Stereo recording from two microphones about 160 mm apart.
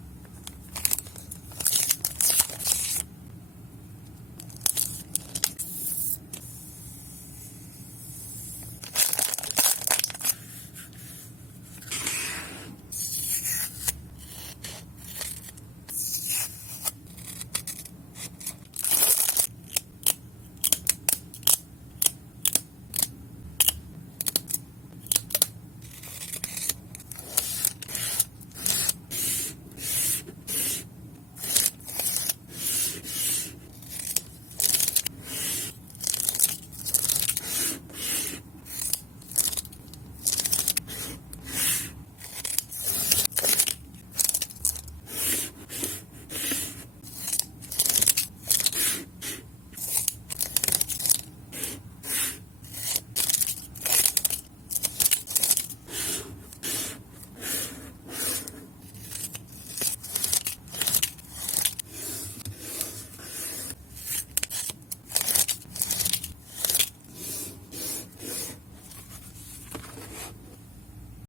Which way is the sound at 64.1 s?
10° right (ahead or behind).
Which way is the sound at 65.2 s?
20° left (ahead or behind).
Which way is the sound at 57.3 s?
15° left (ahead or behind).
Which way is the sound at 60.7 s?
15° left (ahead or behind).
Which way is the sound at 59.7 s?
20° left (ahead or behind).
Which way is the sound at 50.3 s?
20° left (ahead or behind).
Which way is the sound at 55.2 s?
20° left (ahead or behind).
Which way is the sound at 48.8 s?
Centre (ahead or behind).